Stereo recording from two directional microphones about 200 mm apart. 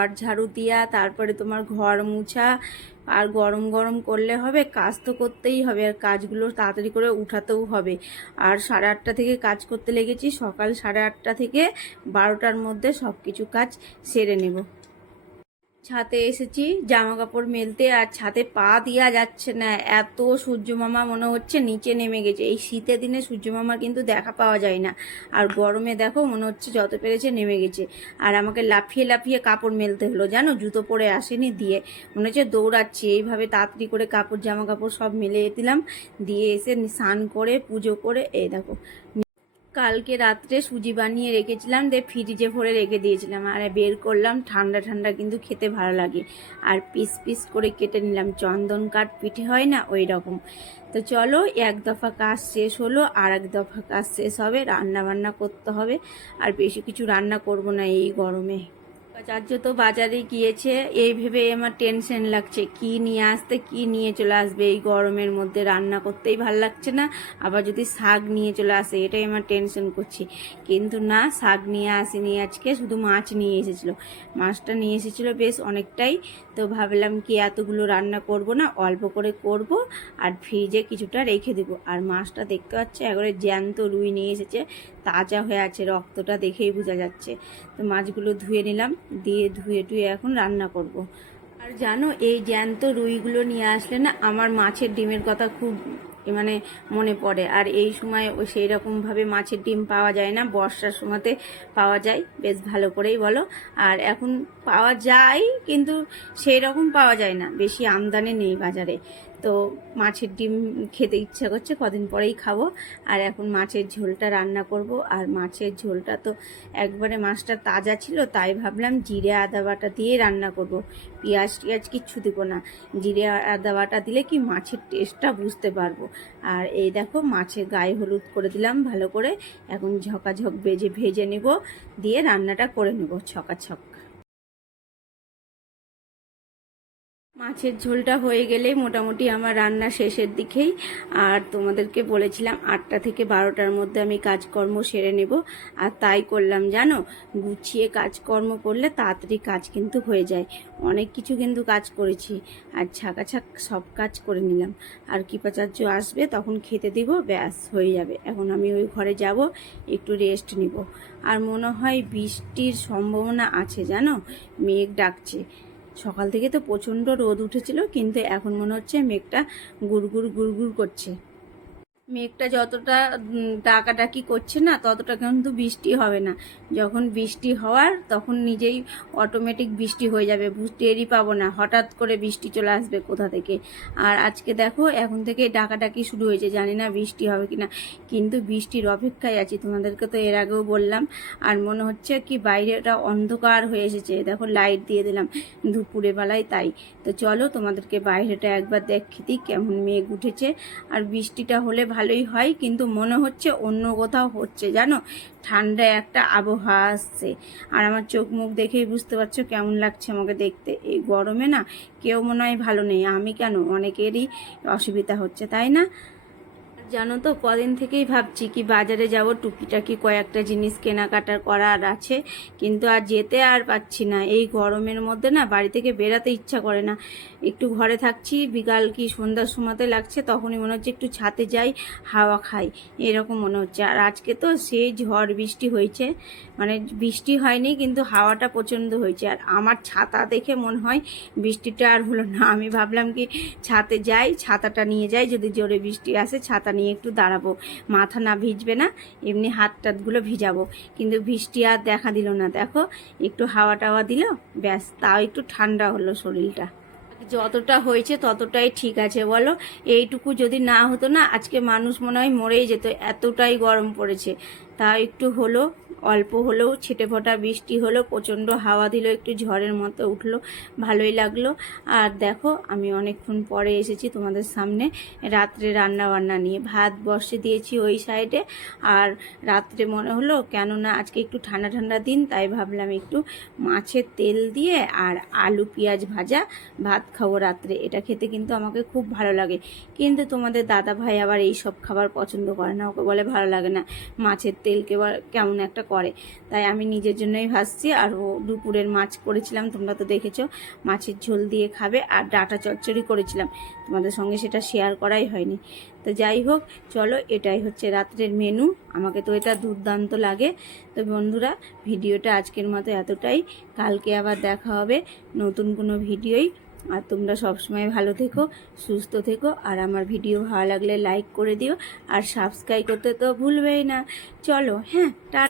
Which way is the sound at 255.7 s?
50° right (ahead or behind).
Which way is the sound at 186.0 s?
50° right (ahead or behind).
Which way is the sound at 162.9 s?
45° right (ahead or behind).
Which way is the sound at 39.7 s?
45° right (ahead or behind).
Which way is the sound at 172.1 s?
45° right (ahead or behind).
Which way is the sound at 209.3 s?
45° right (ahead or behind).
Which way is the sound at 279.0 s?
45° right (ahead or behind).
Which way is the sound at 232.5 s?
50° right (ahead or behind).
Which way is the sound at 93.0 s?
40° right (ahead or behind).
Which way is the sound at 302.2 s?
45° right (ahead or behind).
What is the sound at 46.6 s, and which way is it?
A woman's voice, 45° right (ahead or behind).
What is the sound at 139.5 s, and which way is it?
A woman's voice, 45° right (ahead or behind).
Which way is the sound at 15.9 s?
45° right (ahead or behind).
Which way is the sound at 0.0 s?
45° right (ahead or behind).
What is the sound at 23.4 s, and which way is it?
Speech, 45° right (ahead or behind).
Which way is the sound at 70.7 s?
45° right (ahead or behind).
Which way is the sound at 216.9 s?
45° right (ahead or behind).